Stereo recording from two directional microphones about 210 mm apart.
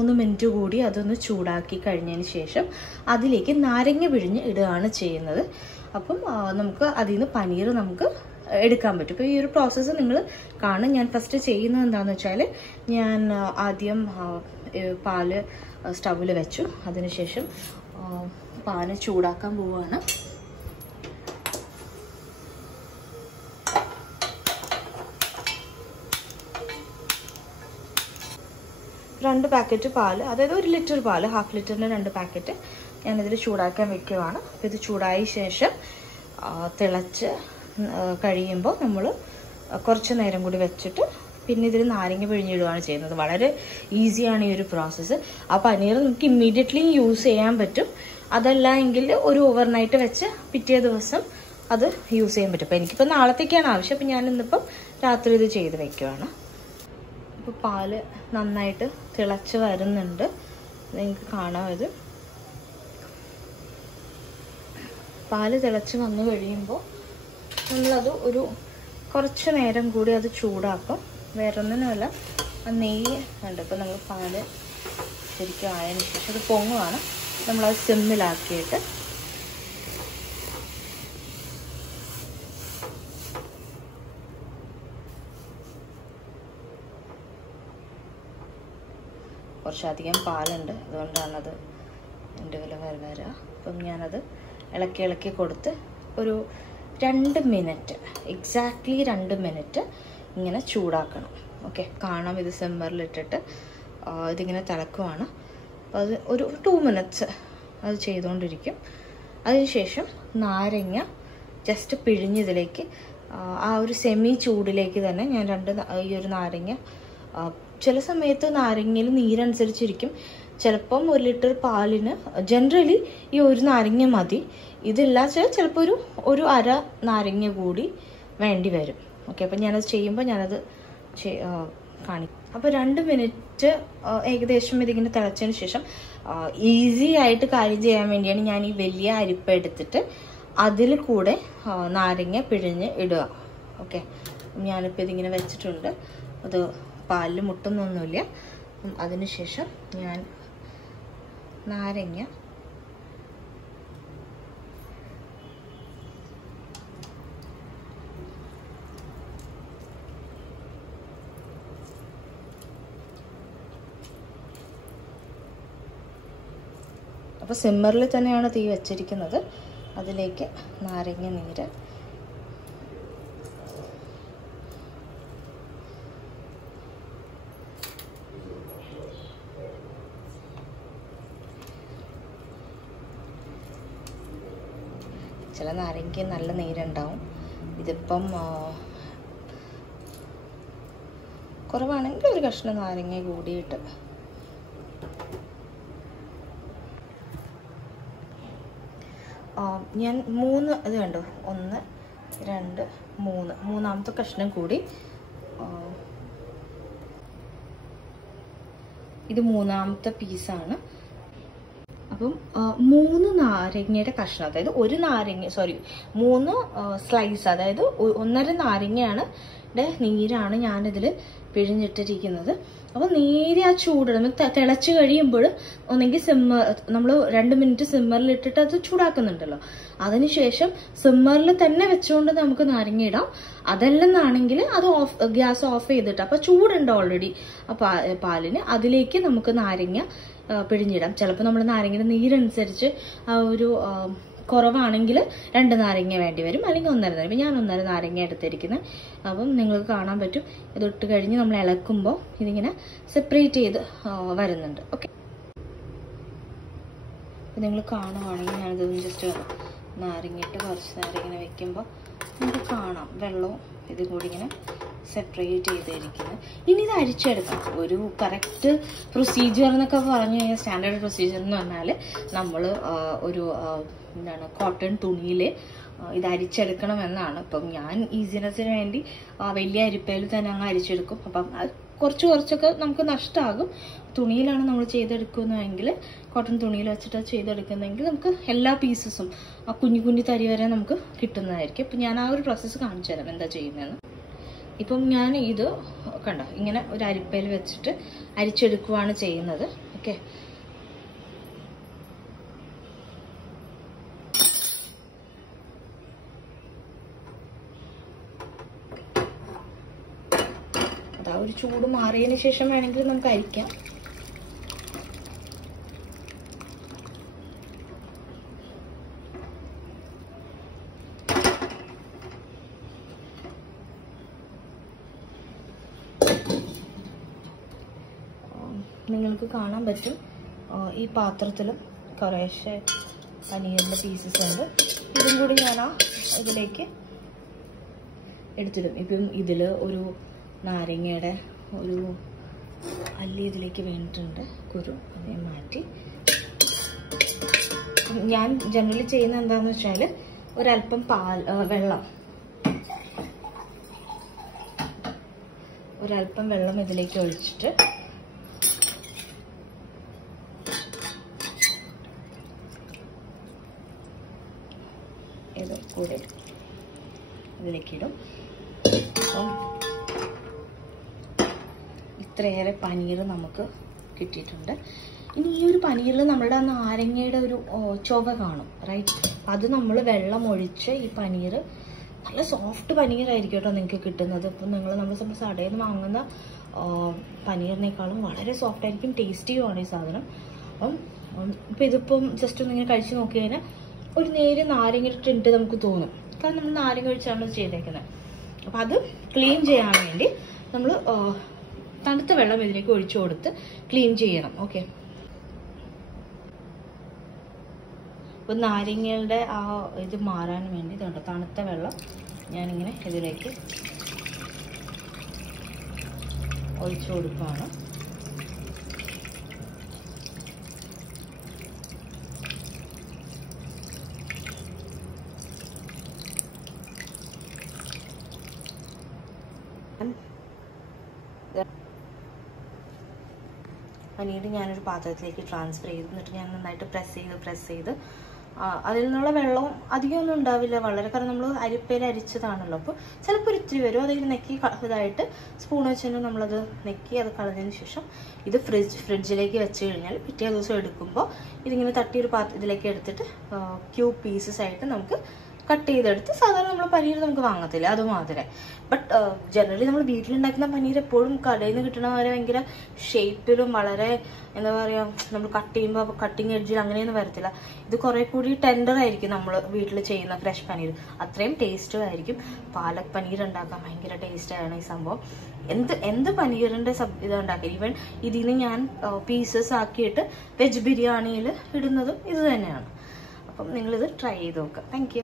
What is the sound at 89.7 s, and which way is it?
Dishes, 5° right (ahead or behind).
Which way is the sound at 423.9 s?
5° right (ahead or behind).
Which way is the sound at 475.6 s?
5° left (ahead or behind).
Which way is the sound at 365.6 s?
20° right (ahead or behind).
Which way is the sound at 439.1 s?
5° left (ahead or behind).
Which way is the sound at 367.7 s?
10° left (ahead or behind).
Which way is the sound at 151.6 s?
15° right (ahead or behind).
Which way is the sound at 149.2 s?
20° right (ahead or behind).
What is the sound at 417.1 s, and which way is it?
Speech, 5° right (ahead or behind).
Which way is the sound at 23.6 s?
Centre (ahead or behind).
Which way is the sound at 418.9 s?
5° right (ahead or behind).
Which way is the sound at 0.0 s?
Centre (ahead or behind).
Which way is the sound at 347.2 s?
5° right (ahead or behind).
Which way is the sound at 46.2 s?
Centre (ahead or behind).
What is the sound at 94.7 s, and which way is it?
A woman's voice, 5° right (ahead or behind).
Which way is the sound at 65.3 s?
5° right (ahead or behind).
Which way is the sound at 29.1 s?
10° right (ahead or behind).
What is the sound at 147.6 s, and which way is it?
Speech, 15° right (ahead or behind).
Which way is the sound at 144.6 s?
5° right (ahead or behind).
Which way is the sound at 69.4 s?
5° right (ahead or behind).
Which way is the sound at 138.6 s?
10° right (ahead or behind).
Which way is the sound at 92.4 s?
10° right (ahead or behind).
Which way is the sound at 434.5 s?
5° left (ahead or behind).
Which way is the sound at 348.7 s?
10° left (ahead or behind).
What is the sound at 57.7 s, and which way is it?
A woman's voice, 5° right (ahead or behind).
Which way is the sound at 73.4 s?
5° right (ahead or behind).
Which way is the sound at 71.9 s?
5° right (ahead or behind).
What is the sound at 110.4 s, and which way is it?
A woman's voice, 20° right (ahead or behind).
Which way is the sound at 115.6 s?
5° right (ahead or behind).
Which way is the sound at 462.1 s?
5° left (ahead or behind).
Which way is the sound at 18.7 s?
10° right (ahead or behind).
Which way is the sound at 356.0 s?
10° left (ahead or behind).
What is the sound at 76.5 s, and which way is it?
Dishes, centre (ahead or behind).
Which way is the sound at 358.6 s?
5° right (ahead or behind).